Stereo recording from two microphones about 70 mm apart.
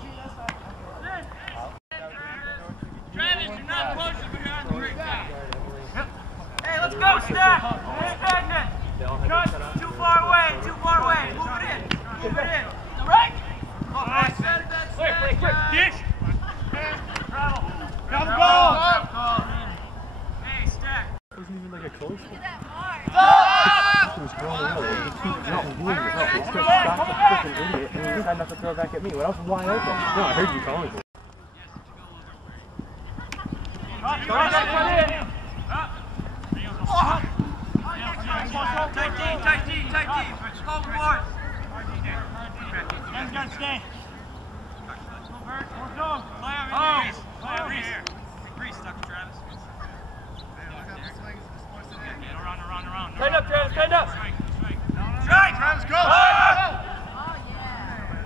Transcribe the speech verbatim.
Travis, you're not pushing behind the great guy. Yep. Hey, let's go, Steph. Hey, stagnant. Cut. Too far away, too far away. Move it in. Move it in. Right. Oh, I said that. Quick, quick, quick. Dish. Travel. Come go. Hey, Steph. It wasn't even like a close one. He was throwing it away. He keeps not doing it. He's just stopped the freaking idiot and he decided not to throw it back at me when I was wide open. No, I heard you calling me. Tight team, tight team, tight team. Hold the board. Guys got to stay. Let's go. Play over here. Play over here. Grease stuck to Travis. Around, around, around. Tighten up, Travis, tighten up. Strike, strike. Travis, go.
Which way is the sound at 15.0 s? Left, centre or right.
Right.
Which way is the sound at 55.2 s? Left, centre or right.
Centre.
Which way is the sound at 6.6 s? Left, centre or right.
Centre.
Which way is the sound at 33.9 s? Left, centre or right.
Centre.